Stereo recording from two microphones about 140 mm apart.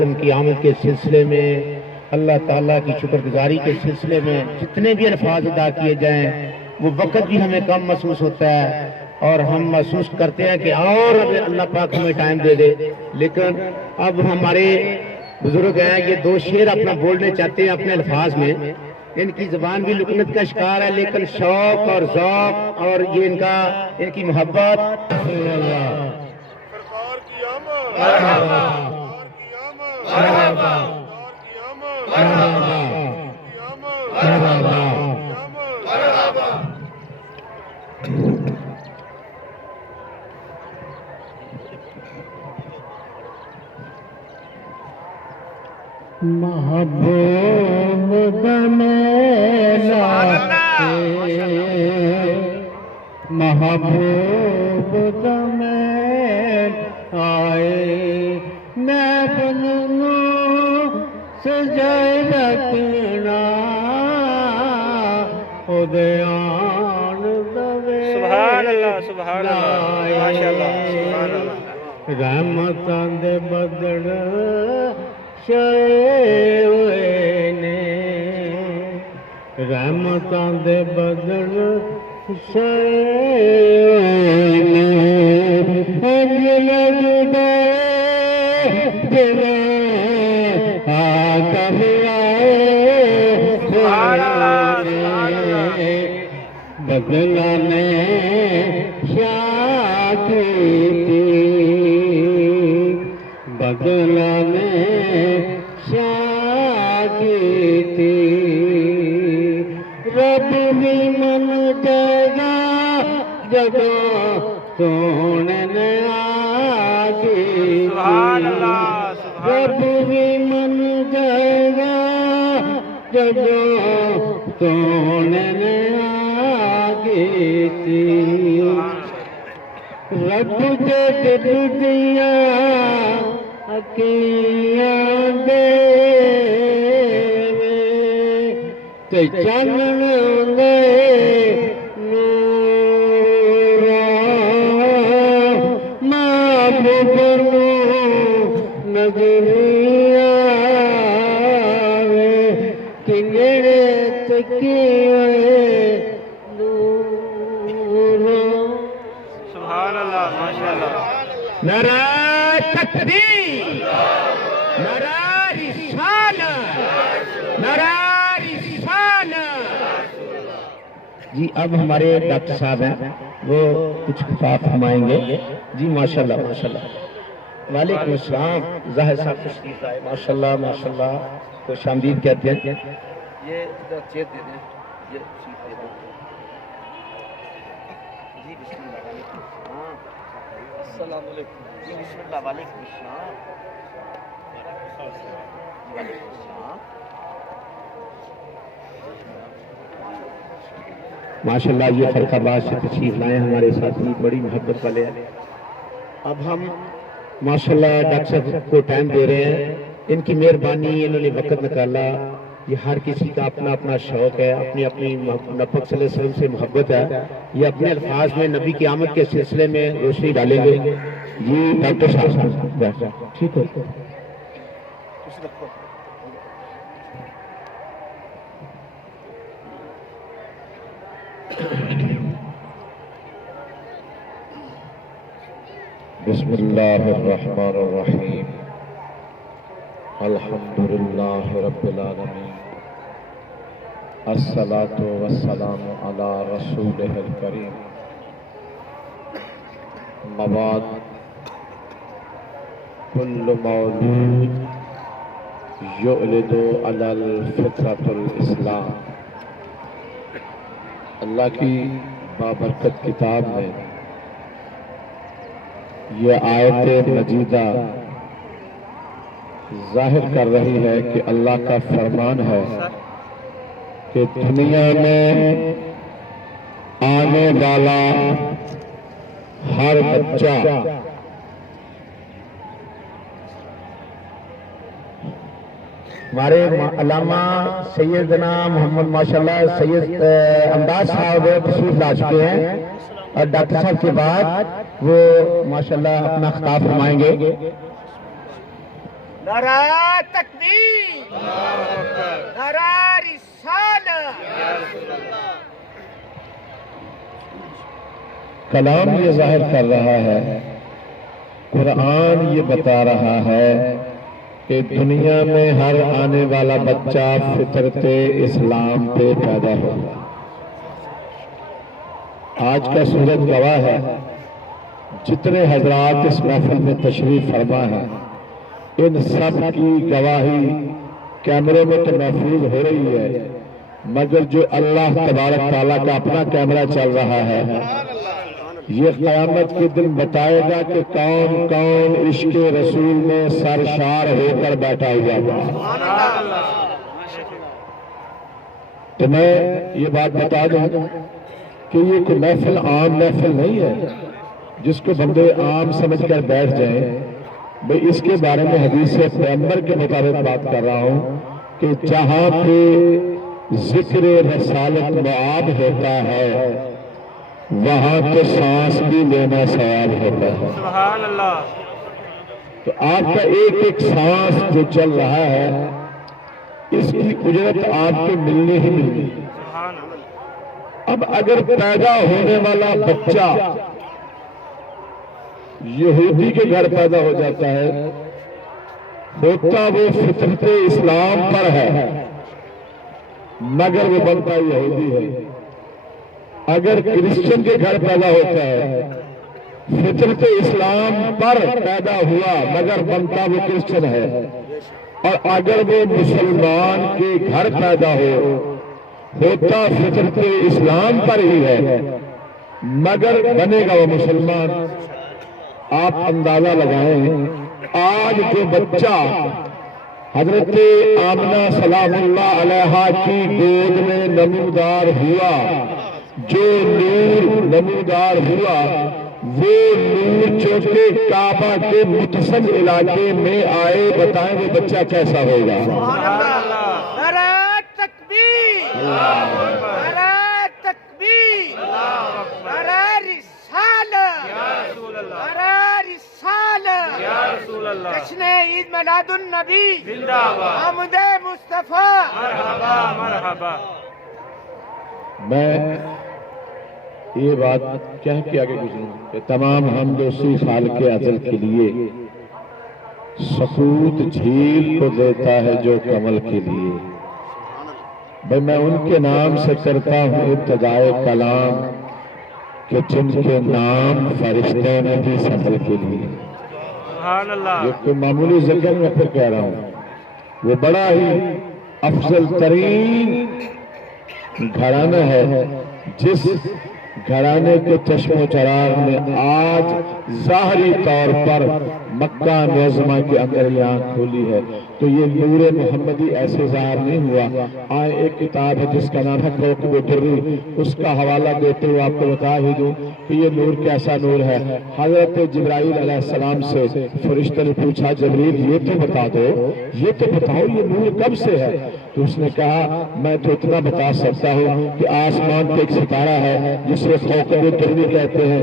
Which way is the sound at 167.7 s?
15° left (ahead or behind).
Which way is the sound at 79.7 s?
50° left (ahead or behind).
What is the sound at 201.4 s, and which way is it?
A man's voice, 55° left (ahead or behind).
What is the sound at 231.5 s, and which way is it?
Music, 40° right (ahead or behind).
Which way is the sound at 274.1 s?
45° left (ahead or behind).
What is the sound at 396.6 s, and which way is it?
Speech, 45° left (ahead or behind).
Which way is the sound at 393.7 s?
45° left (ahead or behind).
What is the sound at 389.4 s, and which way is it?
Speech, 45° left (ahead or behind).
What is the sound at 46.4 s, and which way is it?
A man's voice, 50° left (ahead or behind).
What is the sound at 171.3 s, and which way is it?
A man's voice, 50° left (ahead or behind).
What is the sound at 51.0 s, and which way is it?
Music, 45° left (ahead or behind).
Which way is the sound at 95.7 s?
50° left (ahead or behind).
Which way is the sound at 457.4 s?
45° left (ahead or behind).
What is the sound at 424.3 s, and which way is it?
Music, 45° left (ahead or behind).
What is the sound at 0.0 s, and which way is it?
A man's voice, 50° left (ahead or behind).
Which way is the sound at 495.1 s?
50° left (ahead or behind).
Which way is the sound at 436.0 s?
25° left (ahead or behind).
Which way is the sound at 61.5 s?
50° left (ahead or behind).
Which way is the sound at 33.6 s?
35° right (ahead or behind).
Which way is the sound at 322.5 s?
45° left (ahead or behind).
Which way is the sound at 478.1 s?
45° left (ahead or behind).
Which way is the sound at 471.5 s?
45° left (ahead or behind).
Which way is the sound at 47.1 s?
50° left (ahead or behind).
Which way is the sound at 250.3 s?
45° left (ahead or behind).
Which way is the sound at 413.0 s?
45° left (ahead or behind).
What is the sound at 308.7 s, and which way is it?
A man's voice, 50° left (ahead or behind).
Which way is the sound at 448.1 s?
25° left (ahead or behind).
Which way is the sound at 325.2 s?
45° left (ahead or behind).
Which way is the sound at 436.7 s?
15° left (ahead or behind).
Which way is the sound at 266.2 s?
45° left (ahead or behind).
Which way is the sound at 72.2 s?
50° left (ahead or behind).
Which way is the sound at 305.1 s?
90° left.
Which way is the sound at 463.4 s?
45° left (ahead or behind).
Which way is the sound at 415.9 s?
45° left (ahead or behind).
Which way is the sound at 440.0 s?
25° left (ahead or behind).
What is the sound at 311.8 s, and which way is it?
A man's voice, 50° left (ahead or behind).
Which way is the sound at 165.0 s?
15° left (ahead or behind).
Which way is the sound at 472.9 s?
45° left (ahead or behind).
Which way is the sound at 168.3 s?
50° left (ahead or behind).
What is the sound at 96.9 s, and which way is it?
Music, 50° left (ahead or behind).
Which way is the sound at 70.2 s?
35° left (ahead or behind).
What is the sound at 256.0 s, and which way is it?
A man's voice, 45° left (ahead or behind).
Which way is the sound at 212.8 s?
50° left (ahead or behind).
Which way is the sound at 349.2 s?
45° left (ahead or behind).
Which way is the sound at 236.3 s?
45° left (ahead or behind).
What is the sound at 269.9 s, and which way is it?
A man's voice, 45° left (ahead or behind).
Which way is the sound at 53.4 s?
50° left (ahead or behind).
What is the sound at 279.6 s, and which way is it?
A man's voice, 45° left (ahead or behind).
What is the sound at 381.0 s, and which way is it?
Speech, 45° left (ahead or behind).